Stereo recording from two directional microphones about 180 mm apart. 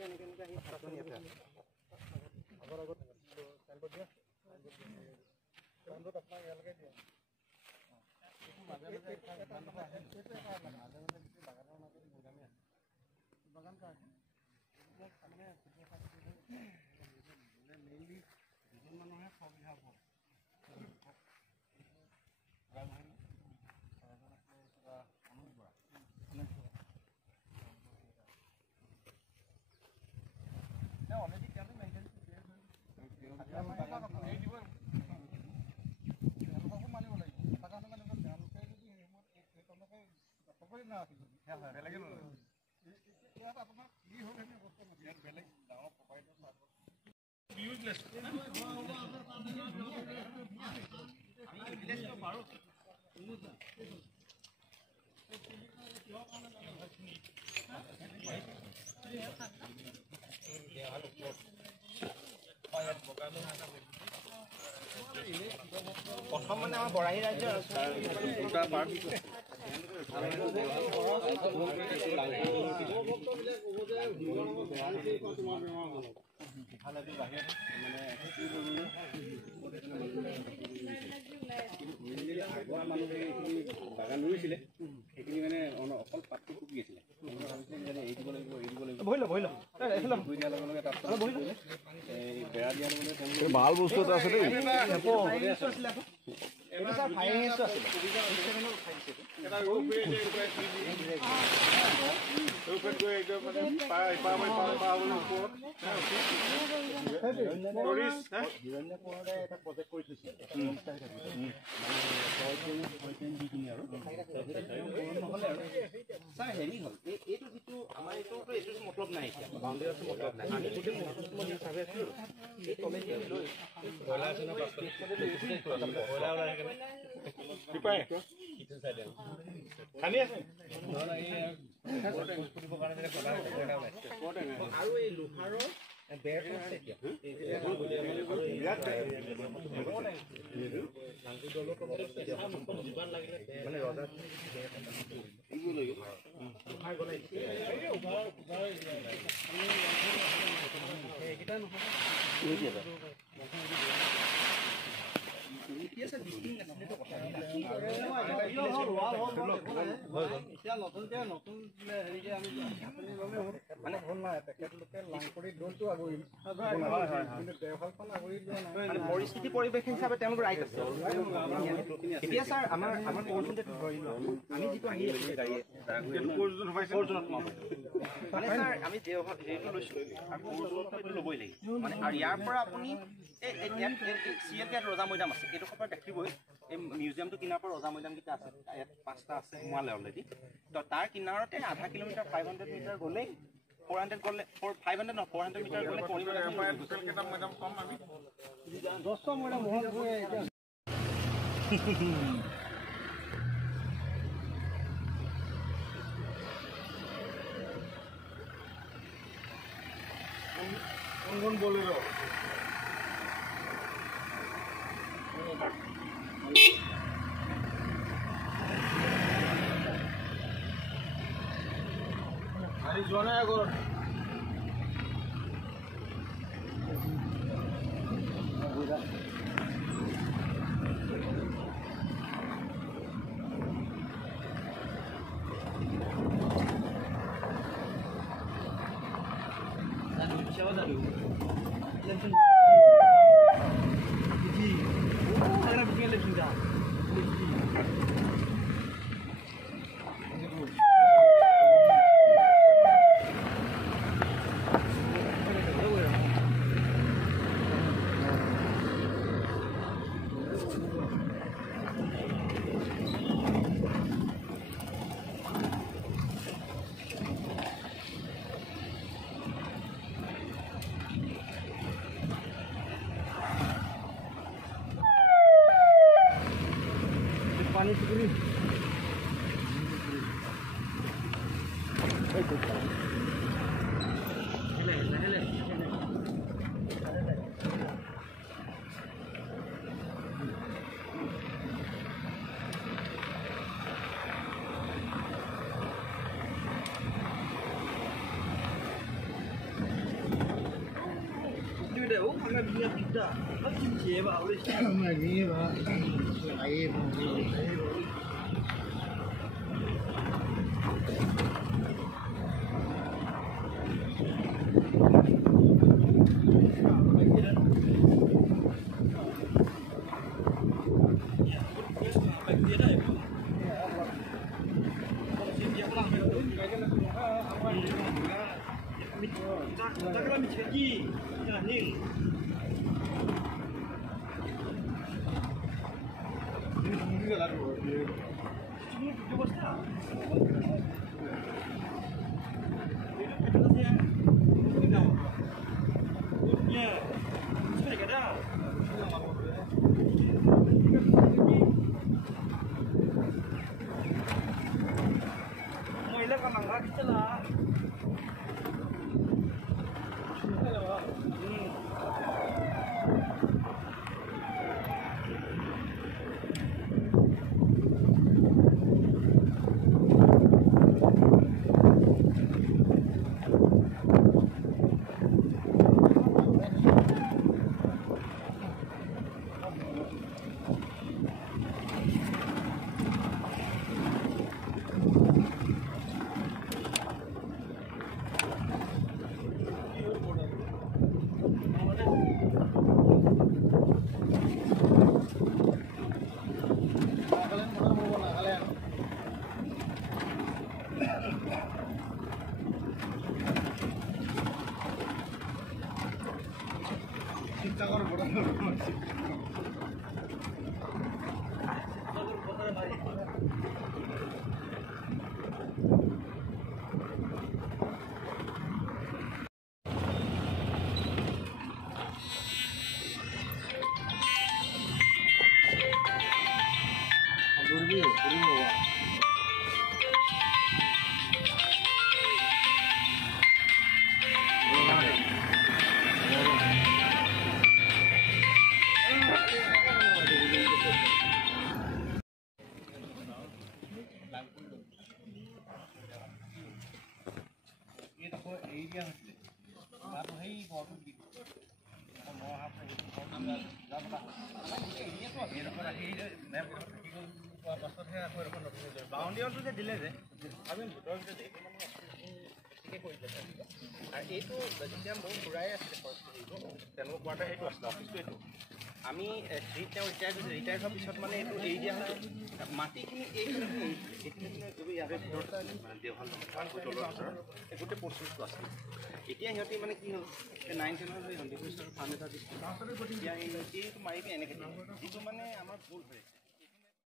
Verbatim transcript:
বাগান কা মানে মেইনলি দুজন মানুহে সুবিধা পাব অলরেডি কেনে মেইনটেইন মানিব লাগিব বাগান মানে তেওঁলোকে যদি তেওঁলোকে সকলোৱে না আছিল বেলেগে ইয়াত আপোনাৰ কি হ'ল এনে অৱস্থা নহয় ইয়াত বেলেগ ডাঙৰ প্ৰপাইটাৰ ইউজলেছ আমি ইউজলেছ তো পাৰো প্ৰথম মানে আমাৰ বৰাহী ৰাজ্য দুটা পাৰ্ট বাগান ৰুইছিলে সেইখিনি মানে অকল পাতটো টুকি আছিলে এই দিব লাগিব এই দিব লাগিব বহিল বহিল দুই দিয়াৰ লগে লগে তাত বহিল এই বেৰা দিয়াৰ লগে লগে ভাল বস্তু এটা আছে দেই এটা স্যার ফাইনেন্স আছে সেভেনৰ ফাইনেন্স এটা ৰূপ ৰূপত গৈ একদম মানে পাই পাই পাই পাবলৈ কোট টুৰিষ্ট হিৰণ্য কোণে এটা প্ৰজেক্ট কৰি থৈছে সংস্থা থাকে মানে ছয়জন ছয়জন দি কিনে আৰু নহলে আৰু স্যাৰ হেৰি হ'ল এই এইটো যেটো আমাৰ এইটো এইটো মতলব নাই এতিয়া বাউণ্ডাৰীৰ মতলব নাই আমি যদি মতলব হিচাপে আছো এই কমিটি লৈ বলাসনৰ পাছত বলা ওলা কিপাই ইটো সাইডে খালি আছে নহয় এই কৰিব কাৰণে কলা এটা আছে আৰু এই লোহাৰৰ বেৰ আছে এতিয়া এই লাংকু দলৰ কমিটি যিমান লাগিলে মানে ৰজা এইবোৰ লৈ লোহাৰ গলাই এই উভাৰ উভাৰ আমি এইটা নহয় এই দিয়া ये सब डिस्टिंग আছে তো কথা কি কৰে এতিয়া নতুনতে নতুন হেৰি যে আমি আপুনি ললে মানে হ'ল না তেখেতলোকে লাংকৰি দলটো আগৰি হয় হয় কিন্তু দেওফালখন আগৰি দিয়া নাই মানে পৰিস্থিতি পৰিবেশ হিচাপে তেওঁলোকৰ ৰাইট আছে এতিয়া স্যাৰ আমাৰ আমাৰ কোনতে ধৰিলো আমি যেটো আহি আছে গাড়ী কোনজন হইছে কোনজনত মানে স্যাৰ আমি দেওফাল হেৰিটো লৈছো আৰু কোনজনত লবই লাগিব মানে আৰু ইয়াৰ পৰা আপুনি এই সিএল কে ৰজা মৈদাম আছে এইটো খবৰ দেখিবই এই মিউজিয়ামটো কিনাৰ পৰা ৰজা মৈদাম কিটা আছে ইয়াত পাঁচটা আছে সোমালে অলৰেডি তো তাৰ কিনাৰতে আধা কিলোমিটাৰ পাঁচ শ মিটাৰ গলে four hundred গলে five hundred ন four hundred মিটাৰ গলে কৰিম টোটাল কেটা মৈদাম কম আমি দহটা মৈদাম মোহন গৈ এতিয়া কোন কোন বলেरो Hari zona ya gor. Dan siapa tadi? Langsung. Ji. Oh, ada begini sudah. पानी segini. Hele, hele, hele. Ini dah, oh, mana dia tidak? Apa sih, Pak? Boleh sih? Ini, Pak. Air, air. Kita kan mesti lagi, jangan ning. Ini juga lagu. Ini juga bosnya. Ini petunjuknya. Ini tahu. Punya. Sudah ada. Mau hilang kan enggak dicelah. Kita orang bodoh masih. Dulu, dulu. Area masih. Apa hai botol gitu. Mau apa itu? Apa? Ini tu ada apa ini? Map itu pastor है कोई रखना नहीं boundary और तुझे delay है अभी भूतर के देख মানে ঠিকে কৰিছে আৰু এইটো যেতিয়া মই ঘূৰাই আছে ফৰেষ্টটো তেনো কোৱাটাৰ হেতু আছে অফিসটো এইটো আমি থ্ৰী টাউ ৰিটায়াৰ ৰিটায়াৰ হোৱাৰ পিছত মানে এইটো এৰি দিয়া হ'ল মাটিখিনি এইখিনি এইখিনি ইয়াৰে ভিতৰত মানে দেওহাল কাৰণ তলৰ ওচৰত গোটেই প্ৰচেছটো আছে এতিয়া সিহঁতি মানে কি হ'ল নাইন টেনৰ হৈ হণ্ডিভিছৰ ফাৰ্ম এটা দিছে এতিয়া এই মাৰি এনেকৈ যিটো মানে আমাৰ ভুল হৈছে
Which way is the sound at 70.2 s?
30° right (ahead or behind).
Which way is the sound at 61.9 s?
10° right (ahead or behind).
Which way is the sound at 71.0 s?
55° right (ahead or behind).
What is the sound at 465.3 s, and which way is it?
Speech, 5° right (ahead or behind).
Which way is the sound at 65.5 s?
5° right (ahead or behind).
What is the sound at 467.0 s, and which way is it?
Speech, 5° right (ahead or behind).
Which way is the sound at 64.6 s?
15° right (ahead or behind).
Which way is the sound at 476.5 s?
Centre (ahead or behind).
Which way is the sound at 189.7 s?
5° right (ahead or behind).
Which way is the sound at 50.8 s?
Centre (ahead or behind).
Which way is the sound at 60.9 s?
5° right (ahead or behind).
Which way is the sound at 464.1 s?
5° left (ahead or behind).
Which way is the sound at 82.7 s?
55° right (ahead or behind).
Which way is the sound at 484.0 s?
10° left (ahead or behind).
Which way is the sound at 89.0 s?
5° left (ahead or behind).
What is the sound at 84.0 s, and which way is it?
Speech, 55° right (ahead or behind).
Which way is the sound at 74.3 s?
50° right (ahead or behind).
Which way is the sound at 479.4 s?
5° left (ahead or behind).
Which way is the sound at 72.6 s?
25° right (ahead or behind).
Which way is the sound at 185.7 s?
5° right (ahead or behind).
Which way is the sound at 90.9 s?
10° left (ahead or behind).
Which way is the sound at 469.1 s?
10° right (ahead or behind).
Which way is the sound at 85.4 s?
55° right (ahead or behind).